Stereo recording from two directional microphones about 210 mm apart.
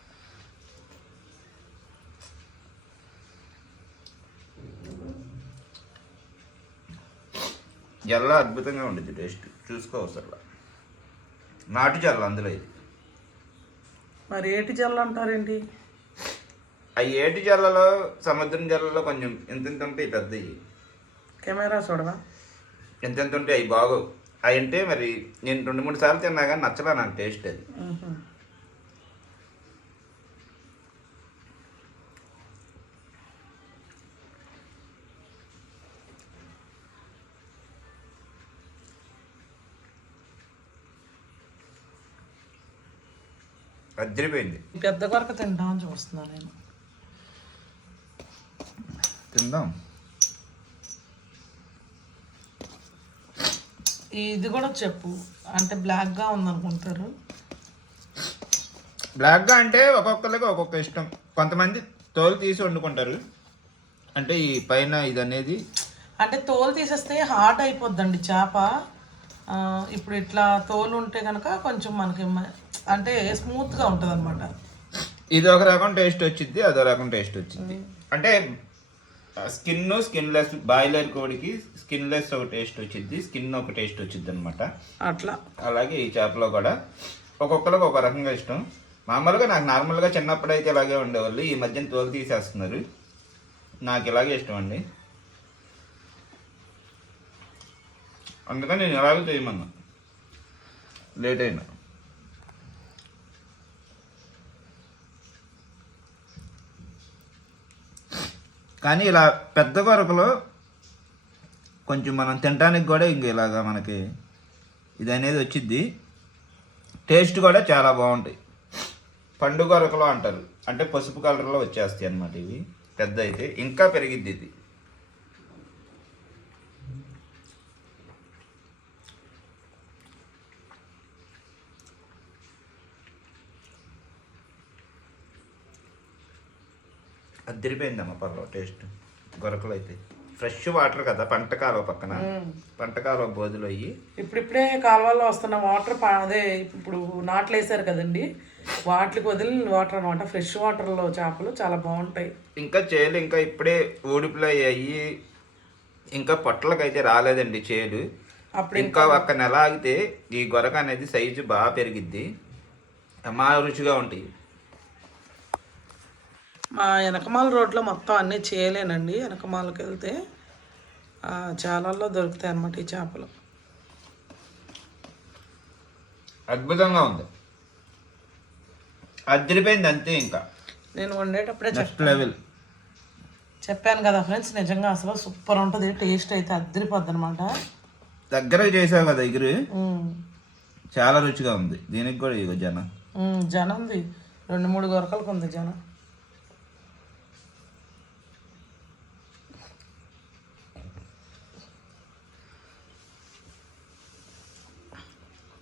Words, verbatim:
జల్ల అద్భుతంగా ఉంటుంది టేస్ట్, చూసుకోవసరం. నాటు జల్ల అందులో ఇది. మరి ఏటి జల్ల అంటారేంటి? ఆ ఏటి జల్లలో సముద్రం జల్లలో కొంచెం ఎంతెంత ఉంటాయి పెద్దవి. కెమెరా చూడవా ఎంతెంత ఉంటాయి అవి బాగోవు. అవి అంటే మరి నేను రెండు మూడు సార్లు తిన్నా కానీ నచ్చలే నాకు టేస్ట్. అది అద్దరిపోయింది. పెద్ద కొరక తింటామని చూస్తున్నాను నేను. తిందాం. ఇది కూడా చెప్పు, అంటే బ్లాక్గా ఉందనుకుంటారు. బ్లాక్గా అంటే ఒక్కొక్కరికి ఒక్కొక్క ఇష్టం. కొంతమంది తోలు తీసి వండుకుంటారు, అంటే ఈ పైన ఇది అనేది అంటే తోలు తీసేస్తే హార్డ్ అయిపోద్దండి చేప. ఇప్పుడు ఇట్లా తోలు ఉంటే కనుక కొంచెం మనకి అంటే స్మూత్గా ఉంటుంది అనమాట. ఇది ఒక రకం టేస్ట్ వచ్చింది, అదో రకం టేస్ట్ వచ్చింది. అంటే స్కిన్ స్కిన్లెస్ బాయిలర్ కోడికి స్కిన్లెస్ ఒక టేస్ట్ వచ్చింది, స్కిన్ ఒక టేస్ట్ వచ్చింది అనమాట. అట్లా అలాగే ఈ చేపలో కూడా ఒక్కొక్కరికి ఒక రకంగా ఇష్టం. మామూలుగా నాకు నార్మల్గా చిన్నప్పుడు అయితే ఇలాగే ఉండేవాళ్ళు, ఈ మధ్యన తోలు తీసేస్తున్నారు. నాకు ఇలాగే ఇష్టం అండి, అందుకని నేను ఎలాగో చేయమన్నా. లేట్ అయినా కానీ ఇలా పెద్ద కొరకలో కొంచెం మనం తినడానికి కూడా ఇంక ఇలాగా మనకి ఇది అనేది వచ్చింది. టేస్ట్ కూడా చాలా బాగుంటాయి. పండు కొరకలో అంటారు, అంటే పసుపు కలర్లో వచ్చేస్తాయి అన్నమాట. ఇవి పెద్ద అయితే ఇంకా పెరిగిద్ది. ఇది అద్దరిపోయిందమ్మ పర్లో టేస్ట్. గొరకలు అయితే ఫ్రెష్ వాటర్ కదా, పంట కాలువ పక్కన, పంట కాలువ బోధులు అయ్యి ఇప్పుడిప్పుడే కాలువల్లో వస్తున్న వాటర్. అదే ఇప్పుడు నాట్లు వేసారు కదండి, వాటికి వదిలిన వాటర్ అనమాట. ఫ్రెష్ వాటర్లో చేపలు చాలా బాగుంటాయి. ఇంకా చేలు ఇంకా ఇప్పుడే ఊడిపులు అయ్యి ఇంకా పొట్టలకు అయితే రాలేదండి చేలు. అప్పుడు ఇంకా ఒక్క నెల ఆగితే ఈ గొరక అనేది సైజు బాగా పెరిగిద్ది, మా రుచిగా ఉంటాయి. మా వెనకమాల రోడ్లో మొత్తం అన్నీ చేయలేనండి. వెనకమాలకి వెళ్తే చాలాల్లో దొరుకుతాయి అన్నమాట ఈ చేపలు. అద్భుతంగా ఉంది, అదిరిపోయింది అంతే. ఇంకా నేను వండేటప్పుడే నెక్స్ట్ లెవెల్ చెప్పాను కదా ఫ్రెండ్స్, నిజంగా అసలు సూపర్ ఉంటుంది టేస్ట్ అయితే, అదిరిపోద్ది అనమాట. దగ్గరగా చేసావు కదా దగ్గర, చాలా రుచిగా ఉంది. దీనికి కూడా ఇగో జనం జనం ఉంది, రెండు మూడు గొరకలకు ఉంది జనం.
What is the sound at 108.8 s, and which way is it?
A man's voice, 15° left (ahead or behind).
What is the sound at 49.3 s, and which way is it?
Cutlery, 15° left (ahead or behind).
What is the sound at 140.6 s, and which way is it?
A man's voice, 15° left (ahead or behind).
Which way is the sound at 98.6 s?
10° left (ahead or behind).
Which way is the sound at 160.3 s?
10° left (ahead or behind).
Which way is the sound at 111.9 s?
15° left (ahead or behind).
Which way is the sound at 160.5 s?
5° right (ahead or behind).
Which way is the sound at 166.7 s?
5° right (ahead or behind).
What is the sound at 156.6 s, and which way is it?
Speech, 5° right (ahead or behind).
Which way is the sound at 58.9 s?
20° left (ahead or behind).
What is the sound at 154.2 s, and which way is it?
A man's voice, 10° left (ahead or behind).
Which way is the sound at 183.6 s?
Centre (ahead or behind).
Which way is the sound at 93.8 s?
10° left (ahead or behind).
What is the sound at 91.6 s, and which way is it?
A man's voice, 10° left (ahead or behind).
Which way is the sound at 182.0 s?
15° left (ahead or behind).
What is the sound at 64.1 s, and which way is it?
Speech, 25° left (ahead or behind).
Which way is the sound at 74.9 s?
20° left (ahead or behind).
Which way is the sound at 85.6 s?
15° left (ahead or behind).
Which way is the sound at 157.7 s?
5° left (ahead or behind).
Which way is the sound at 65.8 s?
5° right (ahead or behind).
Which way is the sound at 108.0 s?
15° left (ahead or behind).